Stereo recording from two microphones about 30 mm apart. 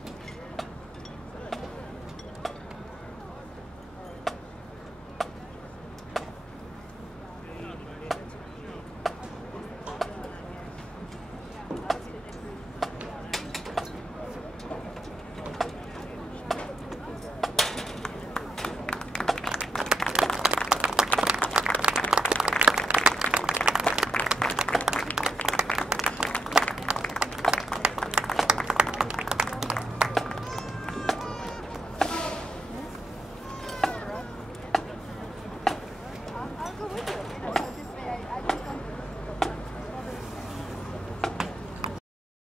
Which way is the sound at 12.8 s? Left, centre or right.
Centre.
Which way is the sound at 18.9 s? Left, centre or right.
Left.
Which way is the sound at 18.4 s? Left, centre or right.
Left.